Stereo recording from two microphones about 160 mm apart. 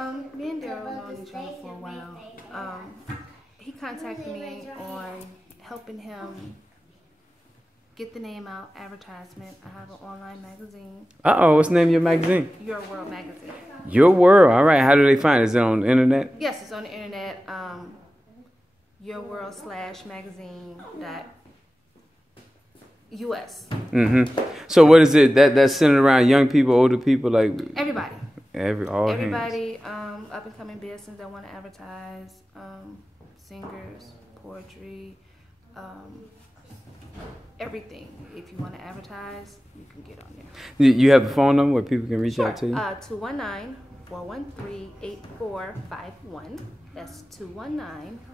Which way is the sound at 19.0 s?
Centre (ahead or behind).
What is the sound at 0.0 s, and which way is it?
A woman's voice, centre (ahead or behind).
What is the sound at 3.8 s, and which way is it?
Speech, centre (ahead or behind).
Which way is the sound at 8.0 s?
Centre (ahead or behind).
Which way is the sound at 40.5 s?
Centre (ahead or behind).